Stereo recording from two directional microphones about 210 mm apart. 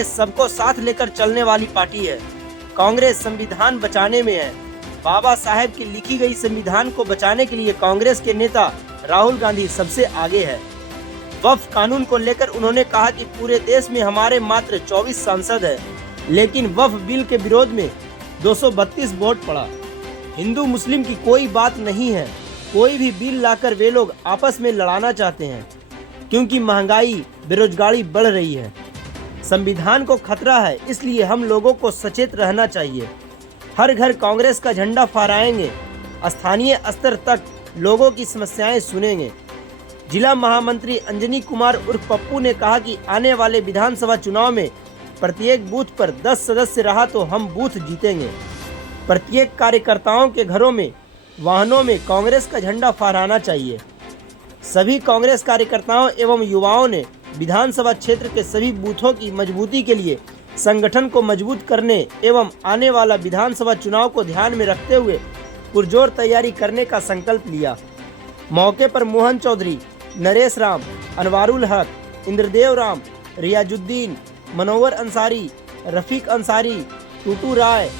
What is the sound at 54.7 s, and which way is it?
Speech, 15° right (ahead or behind).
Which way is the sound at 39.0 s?
15° right (ahead or behind).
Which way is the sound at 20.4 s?
15° right (ahead or behind).